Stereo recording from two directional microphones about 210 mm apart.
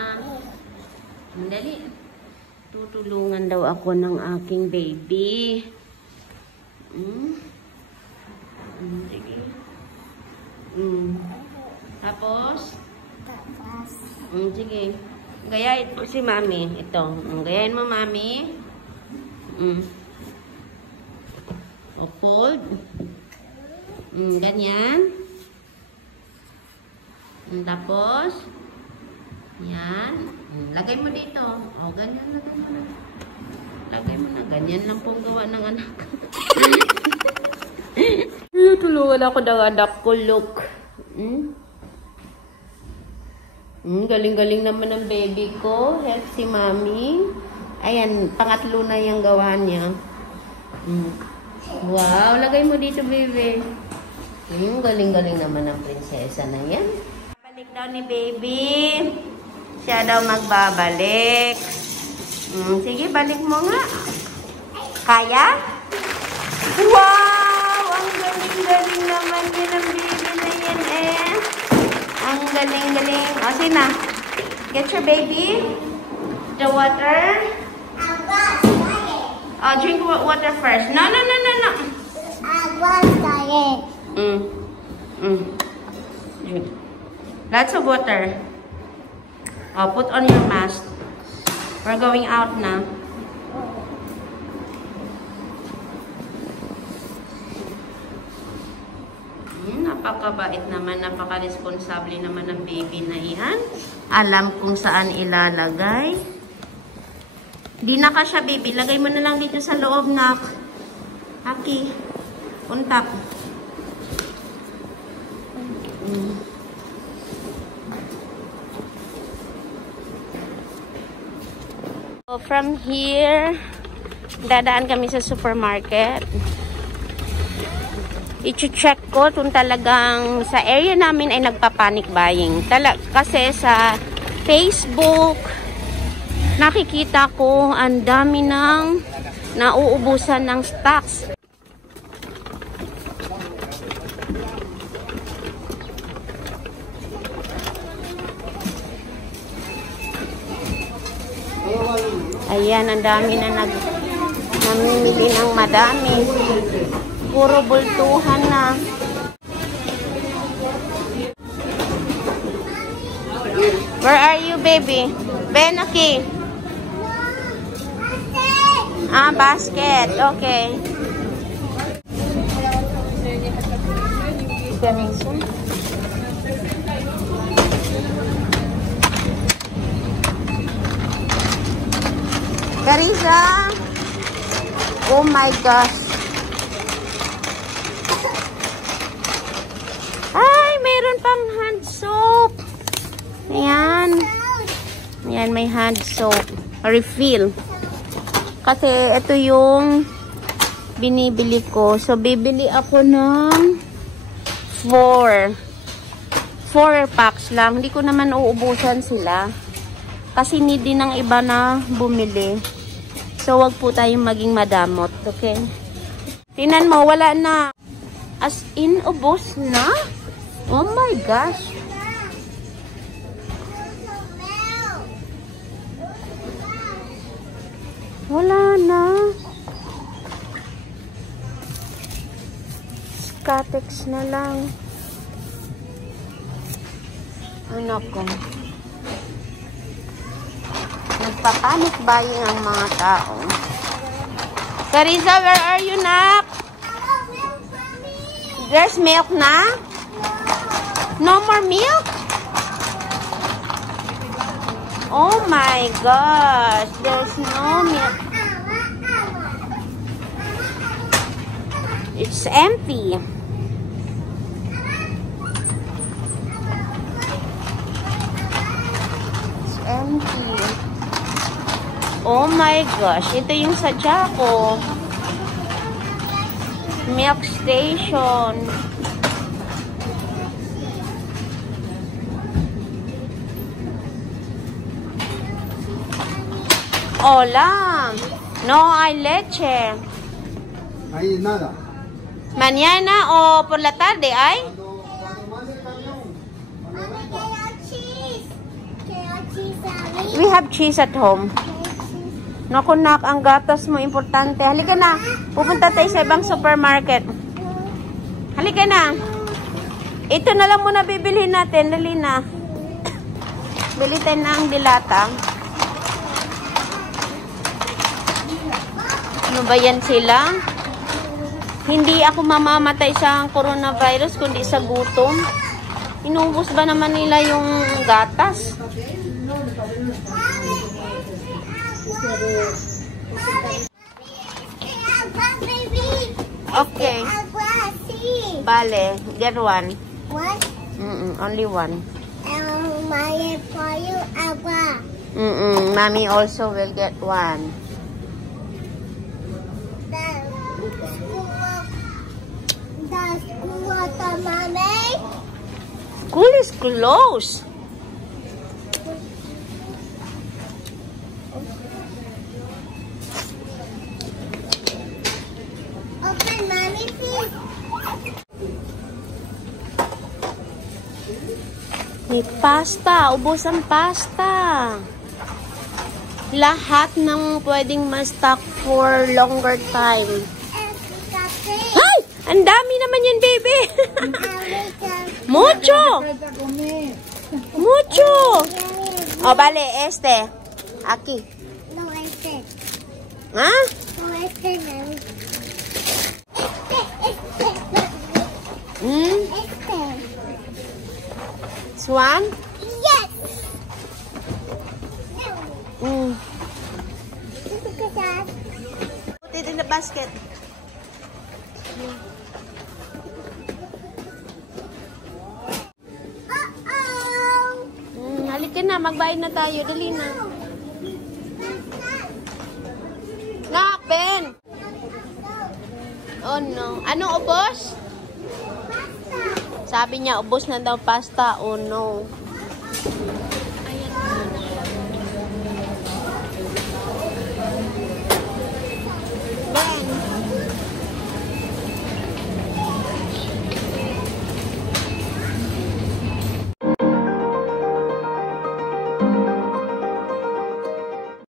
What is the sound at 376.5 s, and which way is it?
A woman's voice, centre (ahead or behind).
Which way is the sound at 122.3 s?
Centre (ahead or behind).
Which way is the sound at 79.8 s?
5° right (ahead or behind).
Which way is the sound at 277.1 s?
5° right (ahead or behind).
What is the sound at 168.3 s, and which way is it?
A child's voice, 15° right (ahead or behind).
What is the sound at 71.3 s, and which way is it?
Applause, centre (ahead or behind).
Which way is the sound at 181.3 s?
15° right (ahead or behind).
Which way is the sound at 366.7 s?
50° right (ahead or behind).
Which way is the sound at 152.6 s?
10° right (ahead or behind).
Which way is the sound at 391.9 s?
30° right (ahead or behind).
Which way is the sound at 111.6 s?
35° right (ahead or behind).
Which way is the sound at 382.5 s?
10° right (ahead or behind).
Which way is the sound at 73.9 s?
Centre (ahead or behind).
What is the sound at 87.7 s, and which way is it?
Speech, 5° right (ahead or behind).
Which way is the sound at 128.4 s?
5° right (ahead or behind).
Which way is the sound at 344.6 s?
15° right (ahead or behind).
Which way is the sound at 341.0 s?
15° right (ahead or behind).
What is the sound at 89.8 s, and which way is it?
Speech, 5° right (ahead or behind).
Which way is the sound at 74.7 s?
10° right (ahead or behind).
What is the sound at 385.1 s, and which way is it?
Children playing, 5° right (ahead or behind).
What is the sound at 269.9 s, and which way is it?
Vehicle, 15° right (ahead or behind).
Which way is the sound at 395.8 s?
50° right (ahead or behind).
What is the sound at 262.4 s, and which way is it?
A woman's voice, 5° right (ahead or behind).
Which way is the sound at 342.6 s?
10° right (ahead or behind).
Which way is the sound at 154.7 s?
15° right (ahead or behind).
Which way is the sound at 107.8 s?
10° right (ahead or behind).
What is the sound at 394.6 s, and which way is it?
A child's voice, 40° right (ahead or behind).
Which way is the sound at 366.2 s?
50° right (ahead or behind).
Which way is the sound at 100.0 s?
5° right (ahead or behind).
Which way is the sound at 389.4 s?
10° right (ahead or behind).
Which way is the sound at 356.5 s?
10° right (ahead or behind).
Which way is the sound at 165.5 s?
Centre (ahead or behind).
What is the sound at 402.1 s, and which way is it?
Speech, 10° right (ahead or behind).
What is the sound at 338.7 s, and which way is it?
A child's voice, 10° right (ahead or behind).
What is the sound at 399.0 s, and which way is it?
Speech, 5° right (ahead or behind).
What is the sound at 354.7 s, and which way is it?
A child's voice, 50° right (ahead or behind).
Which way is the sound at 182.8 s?
15° right (ahead or behind).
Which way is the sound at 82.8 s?
15° right (ahead or behind).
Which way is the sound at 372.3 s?
10° right (ahead or behind).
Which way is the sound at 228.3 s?
5° right (ahead or behind).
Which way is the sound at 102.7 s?
5° right (ahead or behind).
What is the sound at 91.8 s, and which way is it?
Speech, centre (ahead or behind).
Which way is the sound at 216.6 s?
10° right (ahead or behind).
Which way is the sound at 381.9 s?
20° right (ahead or behind).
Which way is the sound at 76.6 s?
Centre (ahead or behind).